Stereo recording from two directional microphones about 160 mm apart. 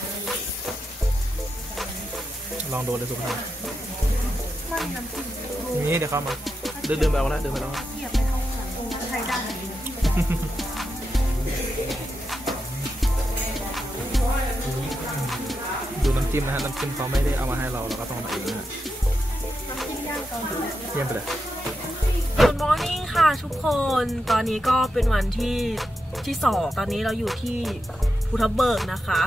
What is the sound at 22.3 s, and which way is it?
Speech, centre (ahead or behind).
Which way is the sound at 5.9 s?
15° right (ahead or behind).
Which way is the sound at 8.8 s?
Centre (ahead or behind).